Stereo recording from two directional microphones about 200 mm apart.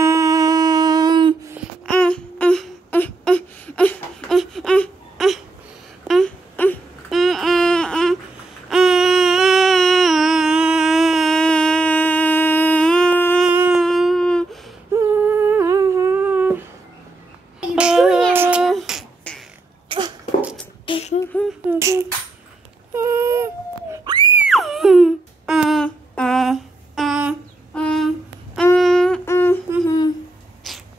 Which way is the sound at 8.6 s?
Centre (ahead or behind).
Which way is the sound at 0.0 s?
15° right (ahead or behind).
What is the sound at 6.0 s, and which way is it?
Baby cry, 5° left (ahead or behind).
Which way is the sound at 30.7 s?
Centre (ahead or behind).